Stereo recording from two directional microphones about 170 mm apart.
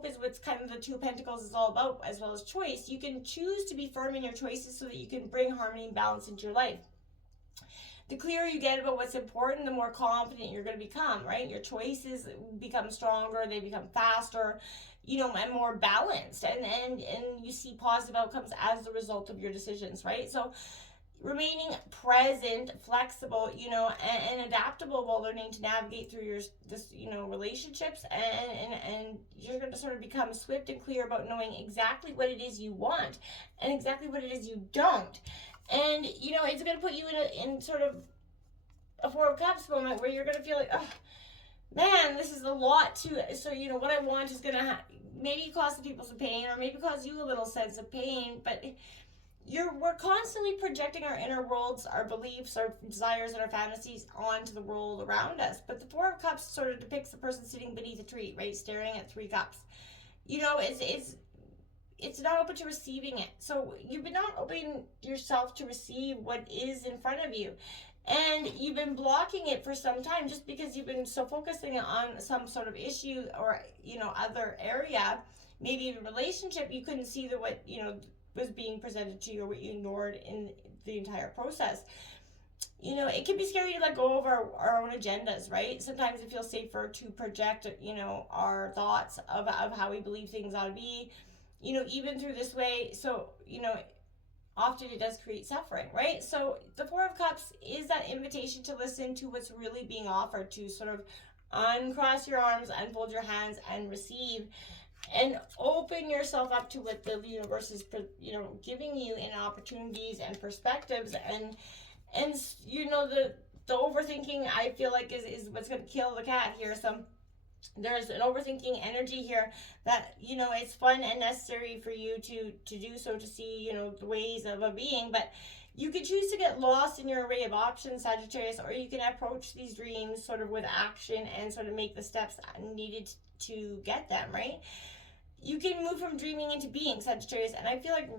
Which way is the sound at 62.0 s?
40° left (ahead or behind).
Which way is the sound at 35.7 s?
40° left (ahead or behind).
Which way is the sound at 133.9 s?
35° left (ahead or behind).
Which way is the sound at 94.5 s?
35° left (ahead or behind).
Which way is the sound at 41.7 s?
40° left (ahead or behind).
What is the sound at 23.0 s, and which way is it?
Speech, 40° left (ahead or behind).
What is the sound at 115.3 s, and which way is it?
Speech, 40° left (ahead or behind).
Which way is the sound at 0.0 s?
35° left (ahead or behind).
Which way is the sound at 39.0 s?
40° left (ahead or behind).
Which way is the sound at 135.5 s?
35° left (ahead or behind).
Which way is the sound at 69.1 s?
35° left (ahead or behind).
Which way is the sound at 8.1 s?
40° left (ahead or behind).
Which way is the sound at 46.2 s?
45° left (ahead or behind).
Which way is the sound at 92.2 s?
40° left (ahead or behind).